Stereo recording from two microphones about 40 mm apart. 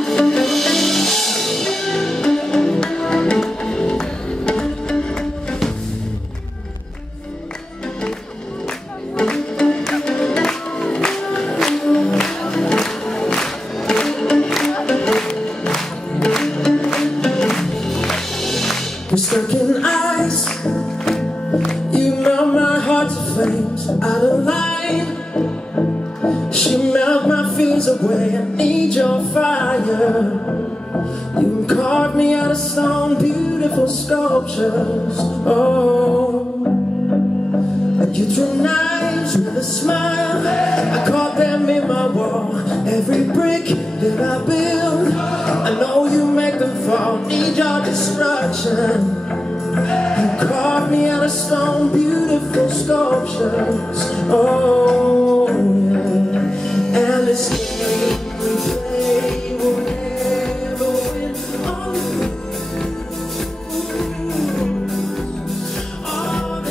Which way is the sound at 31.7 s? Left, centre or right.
Centre.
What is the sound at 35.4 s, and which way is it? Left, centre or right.
Music, left.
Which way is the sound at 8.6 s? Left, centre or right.
Left.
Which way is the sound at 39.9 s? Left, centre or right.
Centre.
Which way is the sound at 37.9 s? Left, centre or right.
Centre.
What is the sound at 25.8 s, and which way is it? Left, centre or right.
Music, centre.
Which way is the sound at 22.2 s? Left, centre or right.
Centre.